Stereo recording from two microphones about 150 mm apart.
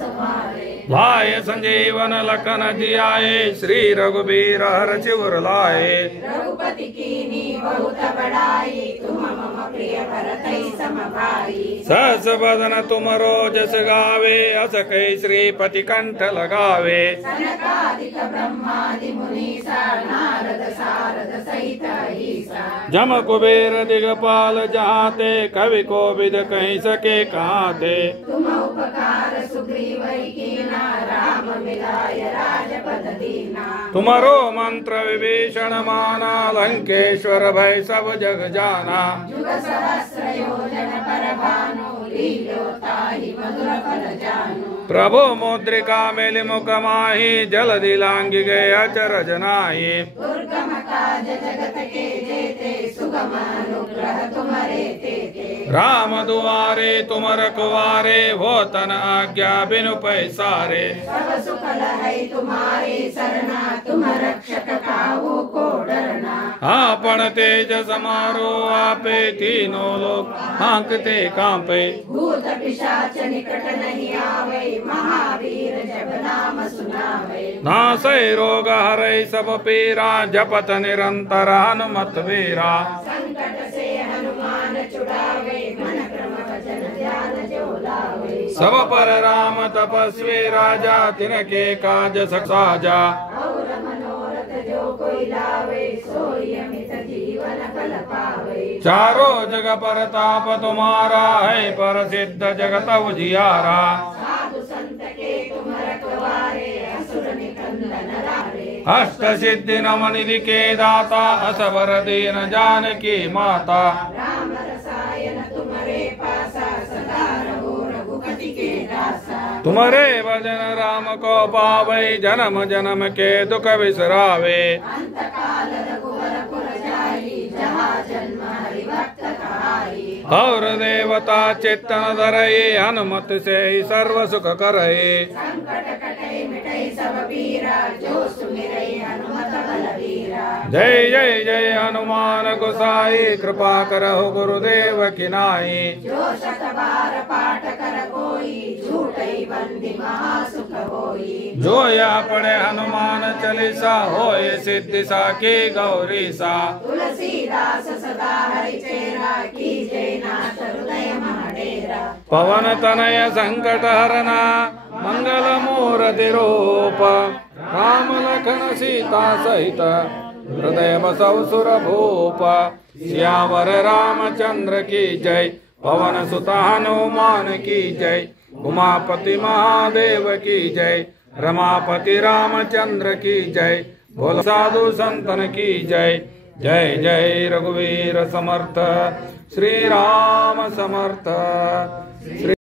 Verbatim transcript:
लाए संजीवन लखन जियाए, श्री रघुबीर हरषि उर लाए। रघुपति कीन्ही बहुत बड़ाई, तुम मम प्रिय भरतहि सम भाई। सहस बदन तुमरो जस गावे, अस कहि श्रीपति कंठ लगावे। सनकादिक ब्रह्मादि मुनीसा, नारद सारद सहित अहिसा। जम कुबेर दिगपाल जहाते, कवि कोविद कहि सके कहाते। तुम उपकार सुग्रीव कीना, राम मिलाय राजपद दीना। तुम्हारो मंत्र विभीषण माना, लंकेश्वर भय सब जग जाना। जुग सहस्र योजन पर भानु, लील्यो ताहि मधुर फल जानु। प्रभु मुद्रिका मेलि मुख माहि, जलधि लांघि गए अचरज नाहि। दुर्गम काज जगत के जेते, सुगम अनुग्रह तुम्हारे तेते। राम दुआरे तुम रखवारे, हो तन आज्ञा बिनु पैसारे। सब सुख लहै तुम्हारी सरना, तुम रक्षक काहू को डरना। आपन तेज समारो आपे, तीनों लोग हाँकते कांपे। भूत पिशाच निकट नहीं आवे, महावीर जब नाम सुनावे। नासै रोग हरै सब पीरा, जपत निरंतर हनुमत वीरा। संकट से हनुमान छुड़ावे, मन क्रम वचन ध्यान जो लावे। सब पर राम तपस्वी राजा, तिनके काज साजा। और मनोरथ जो कोई लावे, सोई अमित जीवन फल पावे। चारों जग पर ताप तुम्हारा है, पर सिद्ध जगत उजियारा। साधु संत के तुम रखवारे, असुर निकंदन रारे। अष्ट सिद्धि नव निधि के दाता, असवर दीन जानकी माता। राम रसायन तुम्हारे पासा, सदा रहो रघुपति के दासा। तुम्हारे भजन राम को पावै, जन्म जन्म के दुख बिसरावे। अंत काल रघुवर पुर जाई, जहाँ जन्म हरि भक्त कहाई। और देवता चित्तन धरई, हनुमत से ही सर्व सुख करई। संकट कटै मिटै सब पीरा, जो सुमिरै हनुमत बलवीरा। जय जय जय हनुमान गोसाई, कृपा करहु गुरुदेव की नाई। जो शत बार पाठ कर कोई, झूठै बंदी महासुख होई। जो या पढ़े हनुमान चालीसा, होए सिद्धि साकी गौरीसा। तुलसीदास सदा हरिचेरा, कीजे नाथ हृदय महाडेरा। पवन तनय संकट हरना, मंगल मूर्ति रूप। राम लखन सीता सहित, हृदय बसव सुर भूप। सियावर रामचंद्र की जय, पवन सुत हनुमान की जय। उमापति महादेव की जय, रमापति रामचंद्र की जय। बोल साधु संतन की जय। जय जय रघुवीर समर्थ, श्री राम समर्थ। श्री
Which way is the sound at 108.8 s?
15° left (ahead or behind).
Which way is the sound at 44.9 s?
5° left (ahead or behind).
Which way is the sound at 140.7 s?
10° left (ahead or behind).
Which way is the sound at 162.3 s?
15° left (ahead or behind).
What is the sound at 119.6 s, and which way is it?
Speech, 15° left (ahead or behind).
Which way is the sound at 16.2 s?
5° left (ahead or behind).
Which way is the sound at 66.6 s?
35° left (ahead or behind).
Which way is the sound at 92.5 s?
10° right (ahead or behind).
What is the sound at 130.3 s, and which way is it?
Mantra, 10° left (ahead or behind).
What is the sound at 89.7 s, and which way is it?
Mantra, 30° right (ahead or behind).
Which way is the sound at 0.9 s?
10° right (ahead or behind).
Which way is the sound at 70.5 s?
30° left (ahead or behind).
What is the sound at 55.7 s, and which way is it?
Mantra, 30° left (ahead or behind).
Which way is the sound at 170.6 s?
25° right (ahead or behind).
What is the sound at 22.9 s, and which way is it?
Mantra, 45° right (ahead or behind).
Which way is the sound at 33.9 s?
Centre (ahead or behind).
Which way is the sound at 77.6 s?
5° right (ahead or behind).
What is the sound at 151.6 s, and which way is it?
Mantra, 30° left (ahead or behind).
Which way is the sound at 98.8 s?
15° left (ahead or behind).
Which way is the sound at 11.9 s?
60° left (ahead or behind).